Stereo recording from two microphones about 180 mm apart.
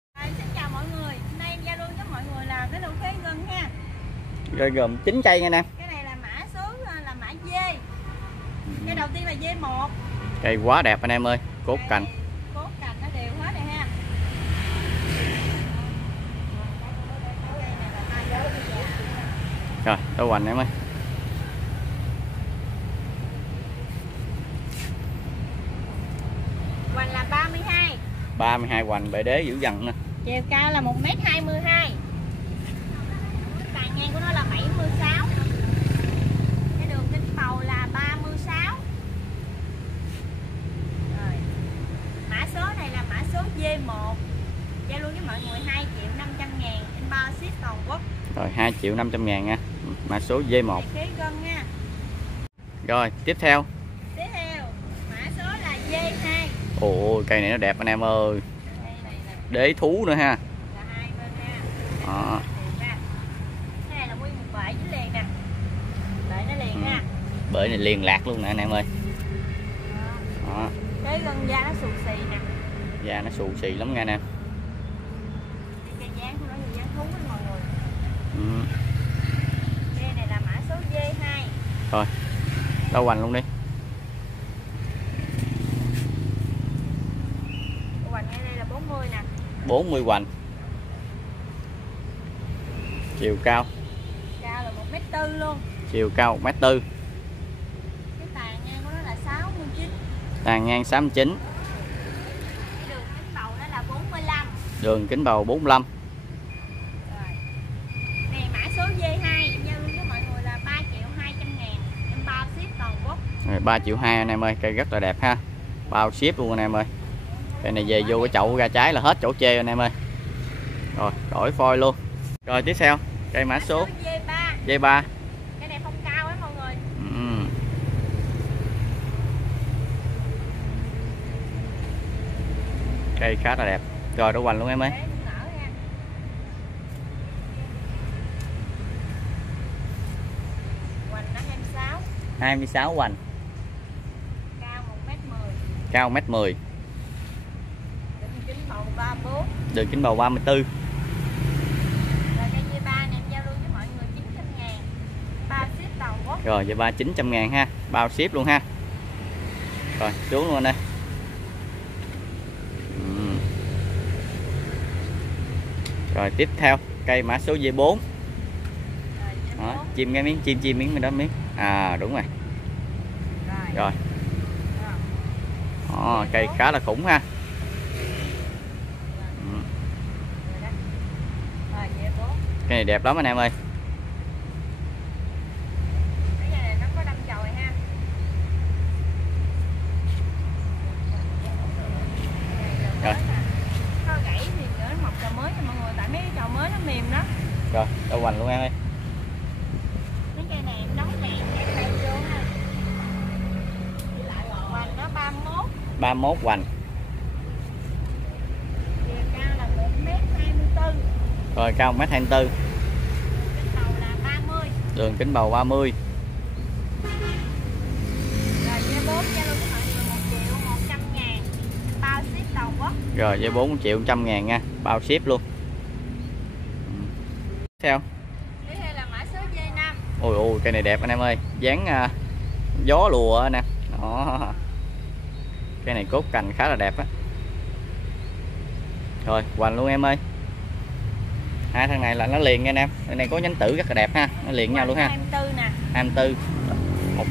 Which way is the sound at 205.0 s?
20° right (ahead or behind).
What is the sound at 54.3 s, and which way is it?
Vehicle, 5° right (ahead or behind).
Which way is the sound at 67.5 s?
Centre (ahead or behind).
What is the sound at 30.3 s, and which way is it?
Speech, 35° right (ahead or behind).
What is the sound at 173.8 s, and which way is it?
Speech, 5° left (ahead or behind).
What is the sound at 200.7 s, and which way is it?
Vehicle, 25° right (ahead or behind).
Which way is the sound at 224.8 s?
5° left (ahead or behind).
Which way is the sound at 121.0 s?
Centre (ahead or behind).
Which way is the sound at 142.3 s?
10° right (ahead or behind).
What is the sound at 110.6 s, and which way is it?
Vehicle, 10° right (ahead or behind).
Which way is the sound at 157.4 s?
5° left (ahead or behind).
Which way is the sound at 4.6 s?
15° left (ahead or behind).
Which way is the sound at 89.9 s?
Centre (ahead or behind).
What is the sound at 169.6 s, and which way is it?
Speech, 5° right (ahead or behind).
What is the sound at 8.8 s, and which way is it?
Speech, 20° right (ahead or behind).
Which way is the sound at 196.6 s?
30° right (ahead or behind).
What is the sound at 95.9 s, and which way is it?
Speech, 5° left (ahead or behind).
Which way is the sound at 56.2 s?
Centre (ahead or behind).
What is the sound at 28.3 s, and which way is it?
Speech, centre (ahead or behind).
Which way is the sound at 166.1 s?
Centre (ahead or behind).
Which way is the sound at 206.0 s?
Centre (ahead or behind).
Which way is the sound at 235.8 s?
5° left (ahead or behind).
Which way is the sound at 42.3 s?
5° right (ahead or behind).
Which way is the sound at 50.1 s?
5° left (ahead or behind).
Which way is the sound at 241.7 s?
Centre (ahead or behind).